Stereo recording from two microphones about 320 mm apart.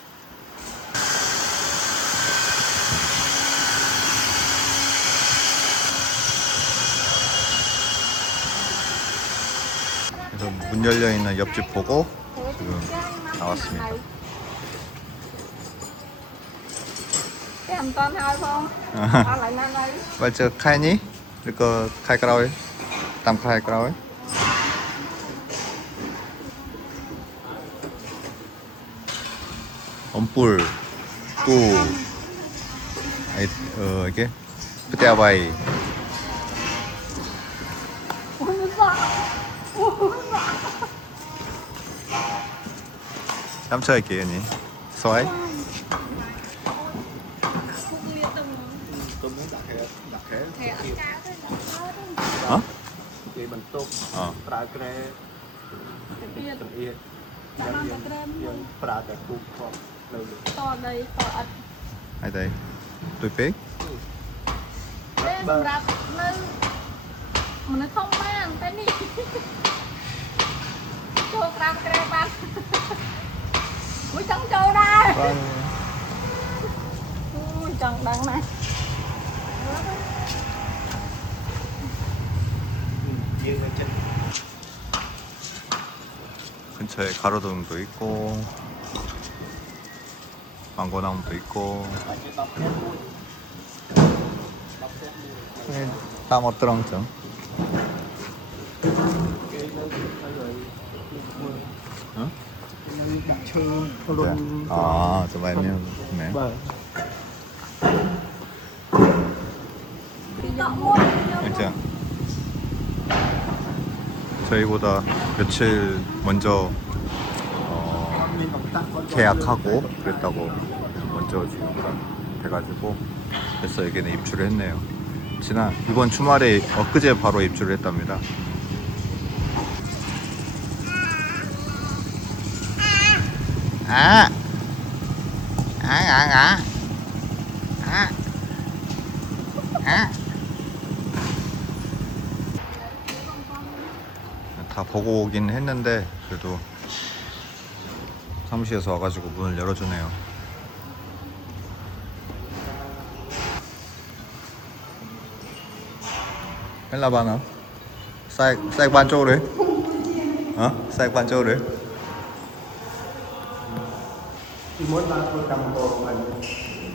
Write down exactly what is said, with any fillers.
그래서 문 열려있는 옆집 보고 지금 나왔습니다. Vậy chưa khai nhỉ? Được có khai cái rồi. Tạm khai cái rồi. 엄뿔, 또, 어 이게 푸테아바이. 깜짝 이렇게 니, 소아이. Hả? Thì mình tốt. Ờ. Pra kre. Cái từng yên. Dân pra cái cục hoặc đâu được. To đây, to ắt. Ai đây? Tôi biết. Đây ra nên mình nó không mang cái này. Cho pra kre ba. Ui chẳng cho ra. Ui chẳng đáng này. 근처에 가로등도 있고 망고나무도 있고 다 멋들엉정 어? 아, 저 말면 네. 진짜 저희보다 며칠 먼저 어, 계약하고 그랬다고 먼저 지금 돼가지고 그래서 여기는 입주를 했네요. 지난 이번 주말에 엊그제 바로 입주를 했답니다. 아, 아, 아, 아, 아. 다 보고 오긴 했는데 그래도 사무실에서 와가지고 문을 열어주네요. 헬라바나 사이 사이 반쪽으로 해? 어? 사이 반쪽으로 해?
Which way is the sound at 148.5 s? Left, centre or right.
Centre.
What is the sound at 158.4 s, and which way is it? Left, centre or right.
Speech, centre.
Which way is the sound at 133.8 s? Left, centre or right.
Centre.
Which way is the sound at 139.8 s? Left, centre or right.
Centre.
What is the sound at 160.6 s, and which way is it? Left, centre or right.
Speech, centre.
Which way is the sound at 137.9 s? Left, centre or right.
Centre.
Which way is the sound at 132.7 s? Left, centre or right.
Right.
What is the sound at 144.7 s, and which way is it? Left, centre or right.
Speech, centre.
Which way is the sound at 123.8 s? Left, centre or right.
Centre.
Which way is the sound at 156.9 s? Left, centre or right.
Centre.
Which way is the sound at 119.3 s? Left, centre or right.
Centre.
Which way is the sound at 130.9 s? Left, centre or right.
Right.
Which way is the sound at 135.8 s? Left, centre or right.
Centre.